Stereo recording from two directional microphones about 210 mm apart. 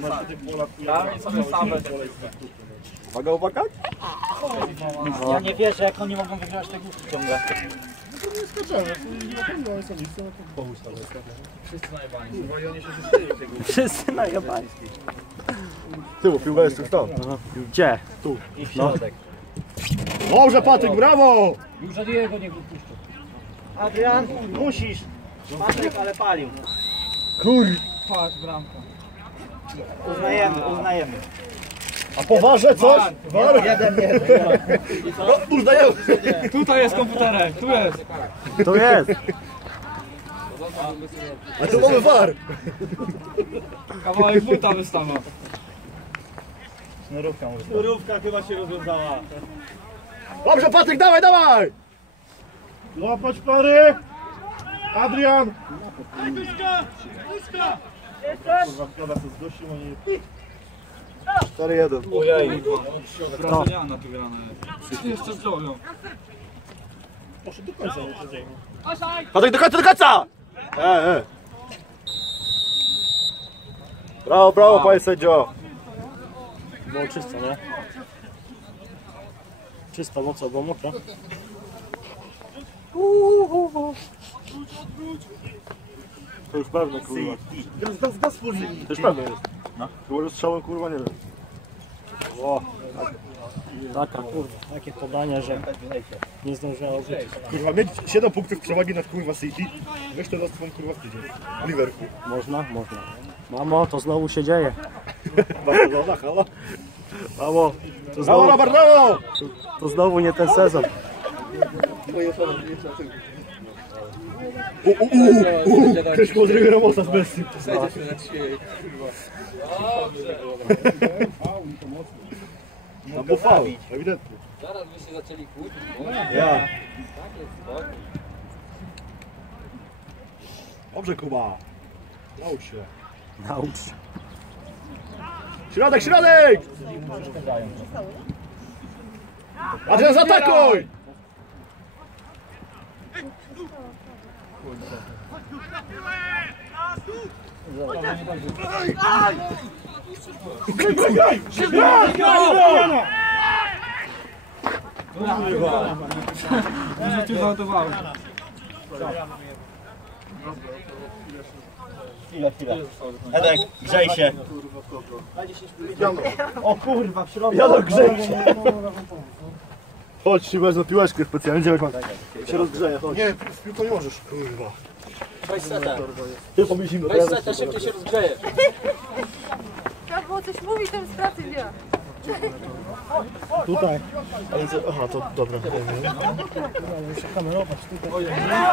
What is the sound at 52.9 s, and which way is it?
Speech, 40° right (ahead or behind).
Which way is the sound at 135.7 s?
50° right (ahead or behind).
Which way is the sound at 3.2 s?
10° right (ahead or behind).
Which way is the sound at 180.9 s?
10° left (ahead or behind).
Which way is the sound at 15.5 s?
20° left (ahead or behind).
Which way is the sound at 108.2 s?
40° right (ahead or behind).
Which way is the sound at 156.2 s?
25° right (ahead or behind).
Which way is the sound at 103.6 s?
20° right (ahead or behind).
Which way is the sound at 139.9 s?
50° right (ahead or behind).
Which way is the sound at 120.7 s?
45° right (ahead or behind).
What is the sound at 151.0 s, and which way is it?
Speech, 30° right (ahead or behind).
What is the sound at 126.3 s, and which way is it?
A man's voice, 35° right (ahead or behind).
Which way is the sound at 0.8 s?
35° right (ahead or behind).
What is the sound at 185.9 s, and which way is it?
Speech, 30° left (ahead or behind).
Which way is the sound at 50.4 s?
50° right (ahead or behind).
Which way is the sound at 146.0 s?
5° right (ahead or behind).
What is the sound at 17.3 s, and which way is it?
Speech, 10° left (ahead or behind).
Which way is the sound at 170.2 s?
30° right (ahead or behind).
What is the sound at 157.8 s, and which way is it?
Run, 15° right (ahead or behind).